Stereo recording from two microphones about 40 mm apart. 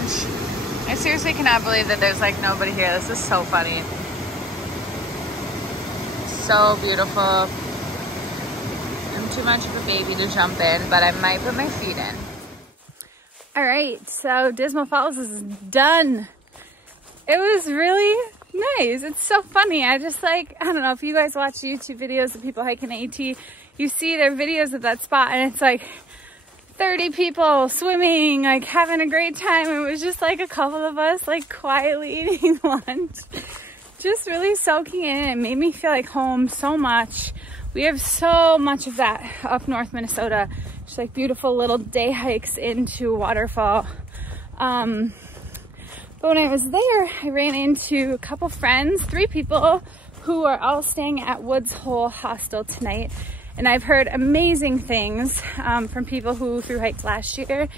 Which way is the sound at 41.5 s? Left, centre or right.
Right.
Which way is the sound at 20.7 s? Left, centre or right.
Right.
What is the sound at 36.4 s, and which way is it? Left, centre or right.
A woman's voice, right.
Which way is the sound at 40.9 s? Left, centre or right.
Right.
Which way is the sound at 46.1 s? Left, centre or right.
Right.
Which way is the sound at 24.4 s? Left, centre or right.
Centre.